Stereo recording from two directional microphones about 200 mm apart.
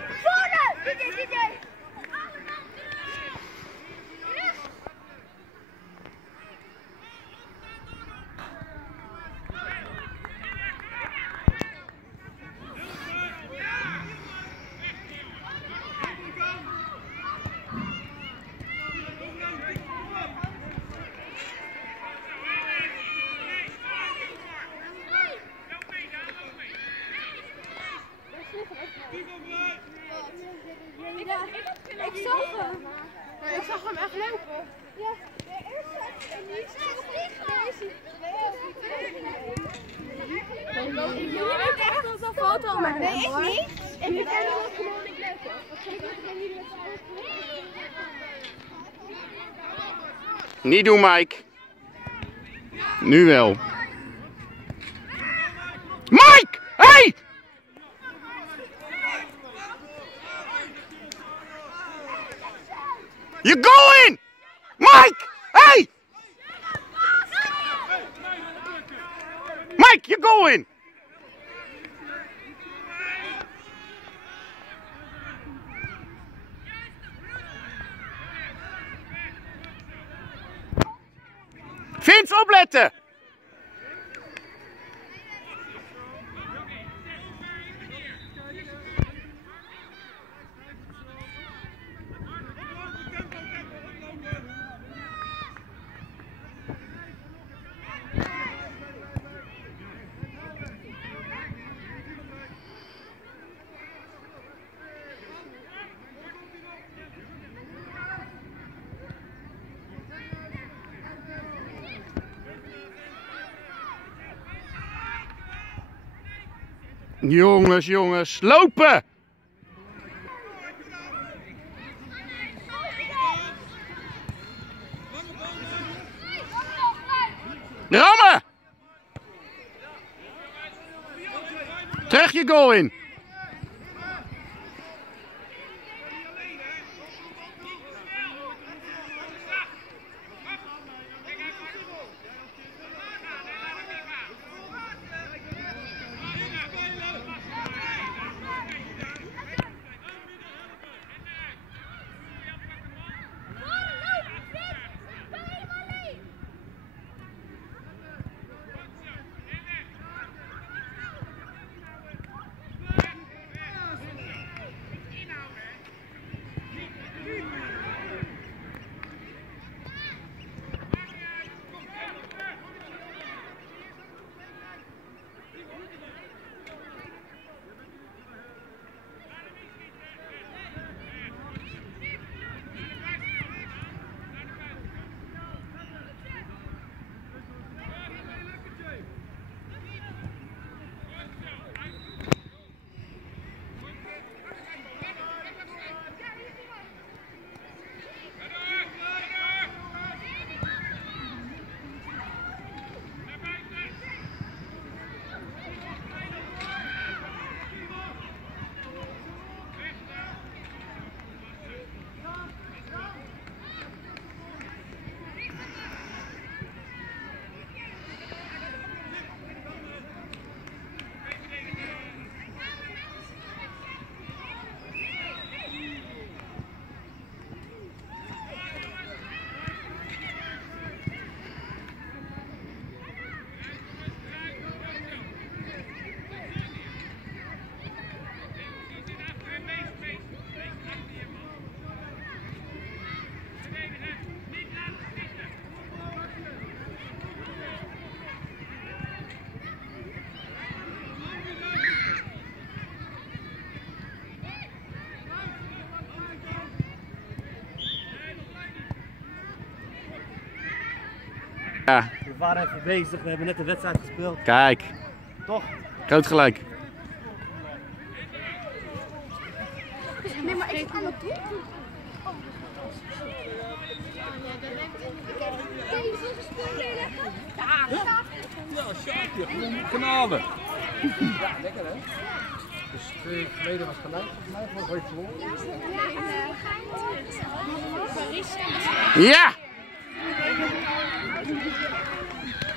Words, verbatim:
Ik zag hem. Nee, ik zag hem echt lopen. Ja, de eerste en niet zo vliegen. Jullie weten echt dat een foto maken. Nee, ik niet. En ik kan ook gewoon niet letten. Niet doen, Mike. Nu wel. Mike! Hey! You go in! Mike! Hey! Mike, you go in! Vince, opletten! Jongens, jongens, lopen! Rammen! Terug je goal in! Ja. We waren even bezig, we hebben net de wedstrijd gespeeld. Kijk. Toch? Groot gelijk. Nee, maar ik kan het doen. Ja, Sjaakje, gewoon kanalen. Ja, lekker hè? Dus twee weken geleden was gelijk, volgens mij, gewoon ooit gewonnen. Ja!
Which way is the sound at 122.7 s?
5° right (ahead or behind).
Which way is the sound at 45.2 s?
40° right (ahead or behind).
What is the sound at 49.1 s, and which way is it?
Children playing, 25° right (ahead or behind).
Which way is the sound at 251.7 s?
45° left (ahead or behind).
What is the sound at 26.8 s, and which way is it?
Horse, 20° left (ahead or behind).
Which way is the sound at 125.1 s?
20° right (ahead or behind).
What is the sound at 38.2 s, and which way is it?
Chatter, 40° left (ahead or behind).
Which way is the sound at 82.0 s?
5° right (ahead or behind).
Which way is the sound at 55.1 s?
15° left (ahead or behind).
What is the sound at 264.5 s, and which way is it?
Speech, centre (ahead or behind).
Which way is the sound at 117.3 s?
10° right (ahead or behind).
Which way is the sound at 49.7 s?
20° right (ahead or behind).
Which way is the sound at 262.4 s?
55° left (ahead or behind).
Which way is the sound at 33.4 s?
25° right (ahead or behind).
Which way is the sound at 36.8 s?
35° right (ahead or behind).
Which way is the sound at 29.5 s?
30° right (ahead or behind).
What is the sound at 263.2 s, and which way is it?
Speech, 35° left (ahead or behind).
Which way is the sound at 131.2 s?
40° right (ahead or behind).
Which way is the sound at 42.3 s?
20° left (ahead or behind).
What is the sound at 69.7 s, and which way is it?
A man's voice, 5° right (ahead or behind).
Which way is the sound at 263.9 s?
15° left (ahead or behind).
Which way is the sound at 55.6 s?
Centre (ahead or behind).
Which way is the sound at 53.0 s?
Centre (ahead or behind).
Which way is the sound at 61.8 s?
15° right (ahead or behind).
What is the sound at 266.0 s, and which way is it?
Speech, centre (ahead or behind).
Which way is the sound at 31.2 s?
40° left (ahead or behind).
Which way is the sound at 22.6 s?
50° right (ahead or behind).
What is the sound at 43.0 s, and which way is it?
Speech, 30° right (ahead or behind).